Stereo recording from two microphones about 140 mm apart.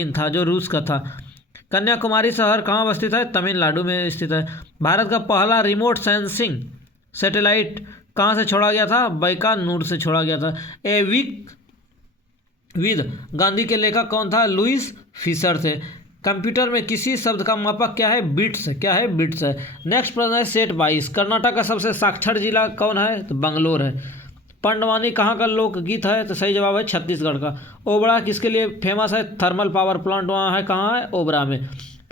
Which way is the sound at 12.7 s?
20° left (ahead or behind).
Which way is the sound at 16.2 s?
20° left (ahead or behind).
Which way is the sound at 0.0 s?
15° left (ahead or behind).